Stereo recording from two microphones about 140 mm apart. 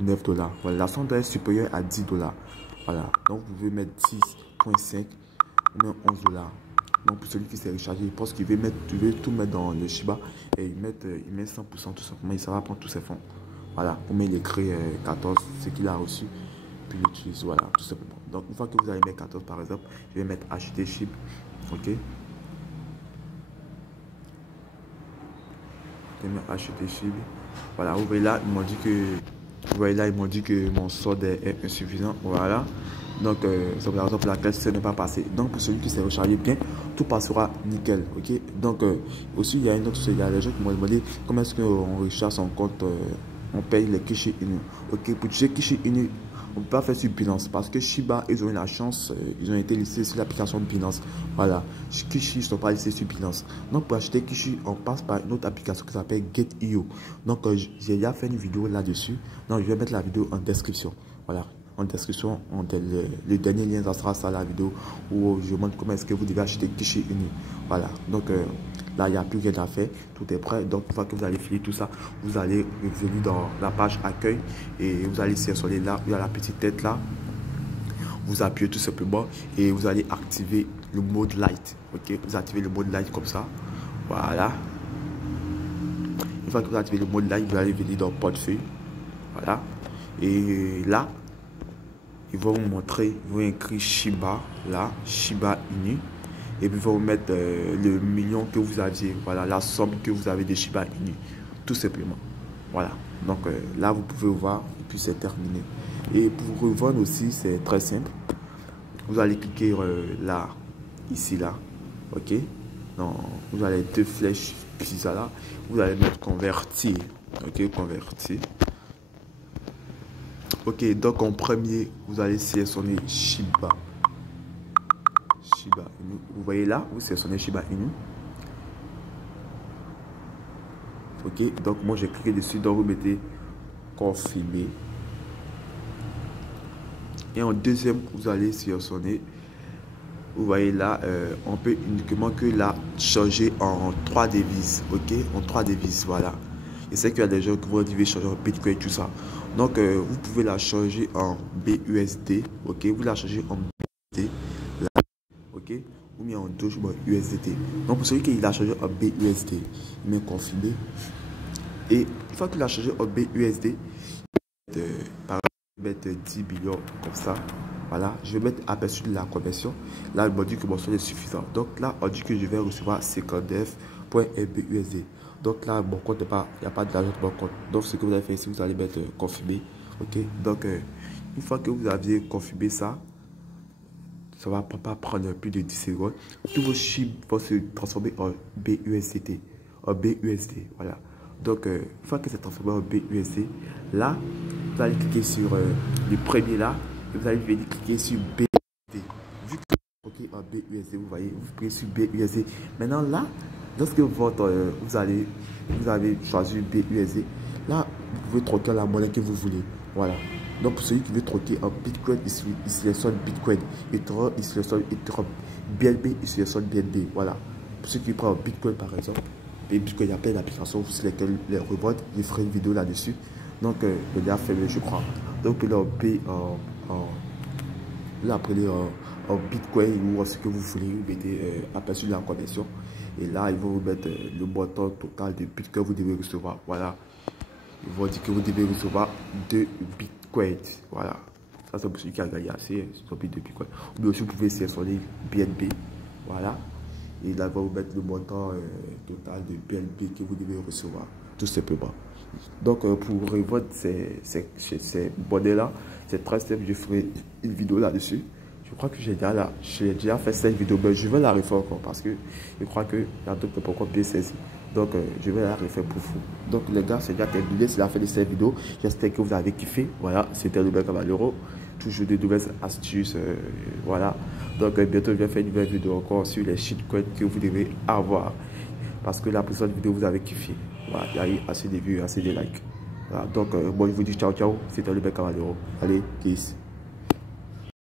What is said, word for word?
neuf dollars. Voilà, la somme est supérieure à dix dollars. Voilà, donc vous pouvez mettre dix virgule cinq ou même onze dollars. Donc pour celui qui s'est rechargé, il pense qu'il veut mettre, il veut tout mettre dans le Shiba et il met, il met cent pour cent tout simplement, et ça va prendre tous ses fonds. Voilà, ou même il écrit quatorze, ce qu'il a reçu, puis il utilise, voilà, tout simplement. Donc une fois que vous allez mettre quatorze par exemple, je vais mettre acheter S H I B, ok. Je vais mettre acheter S H I B. Voilà, vous voyez là, ils m'ont dit que, vous voyez là, ils m'ont dit que mon solde est insuffisant, voilà. Donc, euh, c'est la raison pour laquelle ça n'est pas passé. Donc, pour celui qui s'est rechargé bien, tout passera nickel. Ok. Donc, euh, aussi, il y a une autre chose. Il y a des gens qui m'ont demandé comment est-ce qu'on recharge son compte, euh, on paye les Kishi Inu. Ok. Pour toucher Kishi Inu, on ne peut pas faire sur Binance parce que Shiba, ils ont eu la chance, euh, ils ont été listés sur l'application Binance. Voilà. Kishi ne sont pas listés sur Binance. Donc, pour acheter Kishi, on passe par une autre application qui s'appelle Get point i o. Donc, euh, j'ai déjà fait une vidéo là-dessus. Donc, je vais mettre la vidéo en description. Voilà. En description, on le, le dernier lien, ça sera ça la vidéo où je montre comment est-ce que vous devez acheter Kishi Inu. Voilà, donc euh, là il n'y a plus rien à faire, tout est prêt. Donc une fois que vous allez finir tout ça, vous allez revenir dans la page accueil et vous allez sélectionner là, il y a la petite tête là. Vous appuyez tout simplement et vous allez activer le mode light. Ok, vous activez le mode light comme ça. Voilà. Une fois que vous activez le mode light, vous allez venir dans portefeuille. Voilà. Et là, ils vont vous montrer, ils vont écrire Shiba, là, Shiba Inu. Et puis ils vont vous mettre euh, le million que vous aviez, voilà, la somme que vous avez de Shiba Inu, tout simplement. Voilà, donc euh, là vous pouvez voir, et puis c'est terminé. Et pour revendre aussi, c'est très simple. Vous allez cliquer euh, là, ici, là, ok. Donc, vous allez deux flèches, puis ça là, vous allez mettre convertir, ok, convertir. Ok, donc en premier, vous allez sélectionner Shiba. Shiba Inu. Vous voyez là, vous sélectionnez Shiba Inu. Ok, donc moi j'ai cliqué dessus, donc vous mettez confirmer. Et en deuxième, vous allez sélectionner. Vous voyez là, euh, on peut uniquement que la changer en trois devises. Ok, en trois devises, voilà. Et c'est qu'il y a des gens qui vont dire changer en Bitcoin, tout ça. Donc, euh, vous pouvez la changer en B U S D. Ok, vous la changez en B U S D. Là, ok, ou bien en Doge U S D T. Donc, pour celui qui l'a changé en B U S D, il met confirmer. Et une fois qu'il l'a changé en B U S D, euh, par exemple, je vais mettre dix millions comme ça. Voilà, je vais mettre aperçu de la conversion. Là, il m'a dit que mon solde est suffisant. Donc là, on dit que je vais recevoir cinquante-neuf point B U S D. Donc là, mon compte n'est pas, il n'y a pas d'argent de mon compte. Donc ce que vous allez faire ici, vous allez mettre euh, confirmer. Ok, donc euh, une fois que vous aviez confirmé ça, ça ne va pas prendre plus de dix secondes. Tous vos chiffres vont se transformer en B U S D T, en B U S D. Voilà. Donc euh, une fois que c'est transformé en B U S D, là, vous allez cliquer sur euh, le premier là, et vous allez venir cliquer sur B U S D. Vu que vous cliquez en B U S D, vous voyez, vous cliquez sur B U S D. Maintenant là, lorsque votre, euh, vous, allez, vous avez choisi B U S D, là, vous pouvez troquer la monnaie que vous voulez. Voilà. Donc, pour celui qui veut troquer en Bitcoin, il sélectionne Bitcoin. Ethereum, il sélectionne Ethereum. B N B, il sélectionne B N B. Voilà. Pour ceux qui prennent Bitcoin, par exemple, et Bitcoin, il y a plein d'applications sur lesquelles les revendre. Je ferai une vidéo là-dessus. Donc, euh, le lien fait, je crois. Donc, là, on paye en. en là, prenez en, en Bitcoin ou en ce que vous voulez. Vous mettez euh, aperçu de la conversion. Et là, ils vont vous mettre euh, le montant total de Bitcoin que vous devez recevoir. Voilà. Ils vont dire que vous devez recevoir deux Bitcoin. Voilà. Ça, c'est pour celui qui a gagné assez. C'est de Bitcoin. Mais aussi, vous pouvez sélectionner B N B. Voilà. Et là, ils vont vous mettre le montant euh, total de B N B que vous devez recevoir. Tout simplement. Donc, euh, pour revendre ces, ces, ces bonnets-là, c'est très simple. Je ferai une vidéo là-dessus. Je crois que j'ai déjà, là, j'ai déjà fait cette vidéo, mais je vais la refaire encore parce que je crois qu'il y a d'autres qui n'ont pas bien saisi. Donc, euh, je vais la refaire pour vous. Donc, les gars, c'est déjà terminé. C'est la fin de cette vidéo. J'espère que vous avez kiffé. Voilà, c'était le Cavalero. Toujours des nouvelles astuces. Euh, voilà. Donc, euh, bientôt, je vais faire une nouvelle vidéo encore sur les shitcoins que vous devez avoir. Parce que là, pour cette vidéo, vous avez kiffé. Voilà, il y a eu assez de vues, assez de likes. Voilà. Donc, euh, moi, je vous dis ciao, ciao. C'était le Cavalero. Allez, peace.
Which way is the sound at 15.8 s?
40° right (ahead or behind).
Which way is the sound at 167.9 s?
30° right (ahead or behind).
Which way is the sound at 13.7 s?
45° right (ahead or behind).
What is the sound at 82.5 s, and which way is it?
Speech, 5° right (ahead or behind).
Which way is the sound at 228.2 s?
35° right (ahead or behind).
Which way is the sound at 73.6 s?
20° right (ahead or behind).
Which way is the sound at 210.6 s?
35° right (ahead or behind).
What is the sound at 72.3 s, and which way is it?
Mantra, 20° right (ahead or behind).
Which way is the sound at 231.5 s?
45° right (ahead or behind).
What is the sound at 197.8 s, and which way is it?
Speech, 30° right (ahead or behind).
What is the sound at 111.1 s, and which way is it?
Speech, 25° right (ahead or behind).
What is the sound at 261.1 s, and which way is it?
Speech, 45° right (ahead or behind).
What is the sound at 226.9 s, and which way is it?
Speech, 40° right (ahead or behind).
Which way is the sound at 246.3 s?
55° right (ahead or behind).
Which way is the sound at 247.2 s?
20° right (ahead or behind).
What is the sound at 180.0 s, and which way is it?
Speech, 35° right (ahead or behind).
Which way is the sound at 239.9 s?
15° right (ahead or behind).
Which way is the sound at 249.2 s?
65° right (ahead or behind).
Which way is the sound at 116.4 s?
Centre (ahead or behind).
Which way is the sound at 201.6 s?
20° right (ahead or behind).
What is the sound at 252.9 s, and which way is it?
Speech, 20° right (ahead or behind).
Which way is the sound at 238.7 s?
15° right (ahead or behind).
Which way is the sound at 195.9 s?
15° right (ahead or behind).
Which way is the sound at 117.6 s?
20° right (ahead or behind).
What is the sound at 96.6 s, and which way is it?
Speech, 15° right (ahead or behind).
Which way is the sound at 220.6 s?
35° right (ahead or behind).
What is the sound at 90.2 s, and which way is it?
Mantra, 25° right (ahead or behind).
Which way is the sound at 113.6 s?
25° right (ahead or behind).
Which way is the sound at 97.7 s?
20° right (ahead or behind).